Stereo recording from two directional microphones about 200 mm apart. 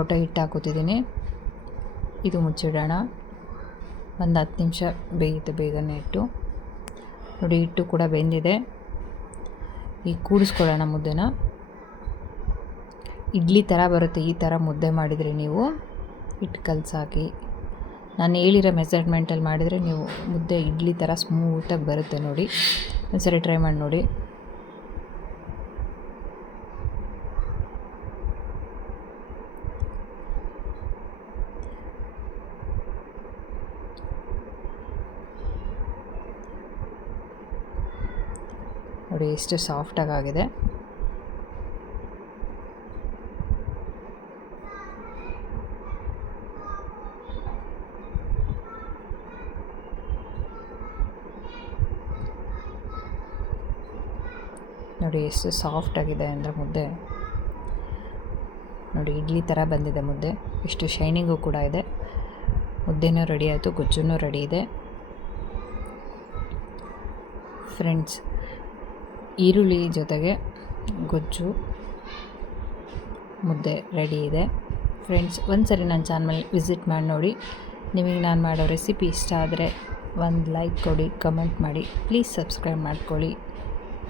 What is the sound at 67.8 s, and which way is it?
Speech, 25° left (ahead or behind).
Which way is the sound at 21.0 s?
25° left (ahead or behind).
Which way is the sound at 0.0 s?
25° left (ahead or behind).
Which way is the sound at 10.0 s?
25° left (ahead or behind).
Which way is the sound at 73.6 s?
25° left (ahead or behind).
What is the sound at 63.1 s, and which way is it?
Speech, 30° left (ahead or behind).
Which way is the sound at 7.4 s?
25° left (ahead or behind).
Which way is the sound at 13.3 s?
25° left (ahead or behind).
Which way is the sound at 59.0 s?
25° left (ahead or behind).